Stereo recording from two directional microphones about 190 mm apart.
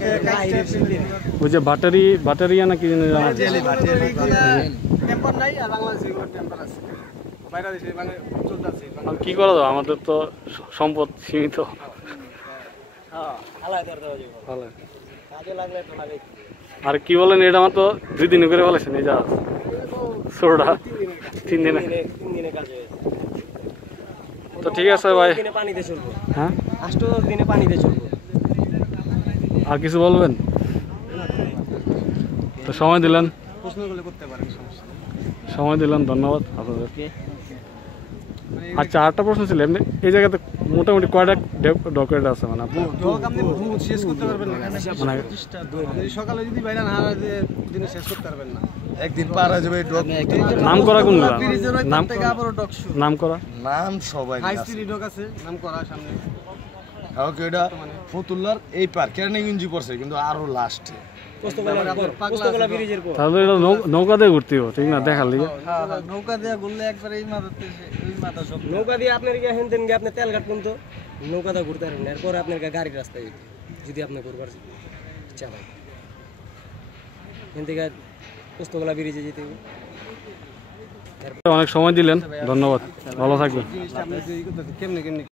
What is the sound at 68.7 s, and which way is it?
A man's voice, 60° right (ahead or behind).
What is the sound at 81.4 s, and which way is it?
Speech, 10° left (ahead or behind).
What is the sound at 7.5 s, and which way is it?
Speech, centre (ahead or behind).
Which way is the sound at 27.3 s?
5° right (ahead or behind).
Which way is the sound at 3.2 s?
50° left (ahead or behind).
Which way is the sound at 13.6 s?
40° right (ahead or behind).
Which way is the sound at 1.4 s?
20° left (ahead or behind).